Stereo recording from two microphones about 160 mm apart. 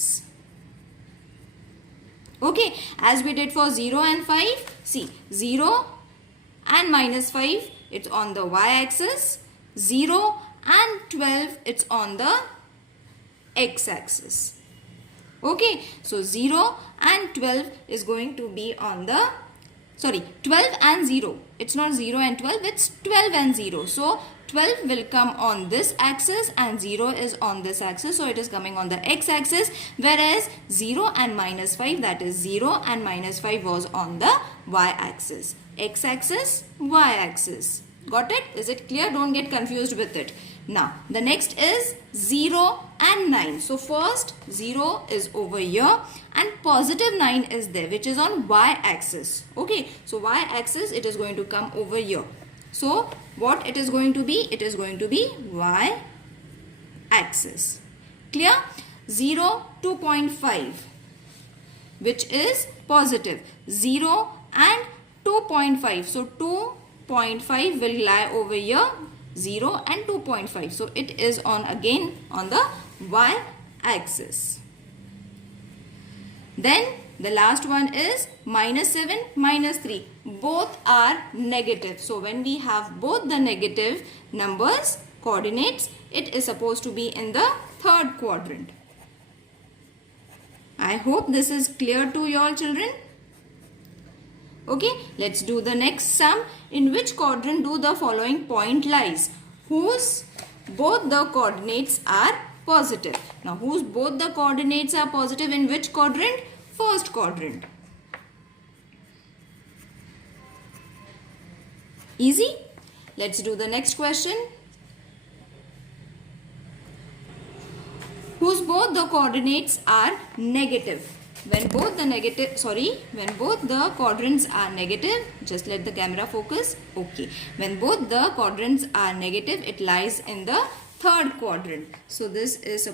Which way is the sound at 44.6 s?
40° left (ahead or behind).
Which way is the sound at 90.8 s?
50° left (ahead or behind).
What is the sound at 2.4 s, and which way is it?
A woman's voice, 45° left (ahead or behind).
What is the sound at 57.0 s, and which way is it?
A woman's voice, 55° left (ahead or behind).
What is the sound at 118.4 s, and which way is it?
A woman's voice, 45° left (ahead or behind).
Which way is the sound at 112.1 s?
50° left (ahead or behind).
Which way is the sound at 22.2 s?
45° left (ahead or behind).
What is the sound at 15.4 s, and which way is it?
A woman's voice, 40° left (ahead or behind).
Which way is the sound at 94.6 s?
30° left (ahead or behind).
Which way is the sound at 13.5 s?
35° left (ahead or behind).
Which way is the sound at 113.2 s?
40° left (ahead or behind).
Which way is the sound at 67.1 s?
40° left (ahead or behind).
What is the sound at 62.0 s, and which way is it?
A woman's voice, 45° left (ahead or behind).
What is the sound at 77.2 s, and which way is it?
A woman's voice, 50° left (ahead or behind).